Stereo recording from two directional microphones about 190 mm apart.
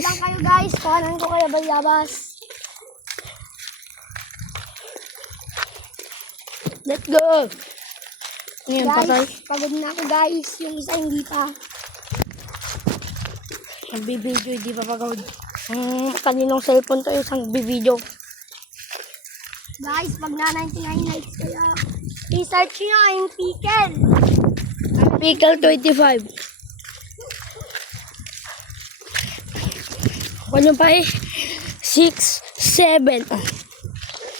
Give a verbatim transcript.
lang kayo guys, kuhanan ko kayo bayabas. Let's go! Ngayon, guys, patay. Pagod na ako guys. Yung isa hindi pa. Nagbibideo, hindi pa pagod. Hmm, kaninong cellphone to yung bibideo. Guys, pag na ninety-nine likes kaya, i-search nyo yung pickle. Pickle twenty-five. Ano pa eh? six, seven.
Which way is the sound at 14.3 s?
45° right (ahead or behind).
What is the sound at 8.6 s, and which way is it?
Speech, 55° left (ahead or behind).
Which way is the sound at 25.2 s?
35° left (ahead or behind).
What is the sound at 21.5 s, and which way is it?
Speech, 60° right (ahead or behind).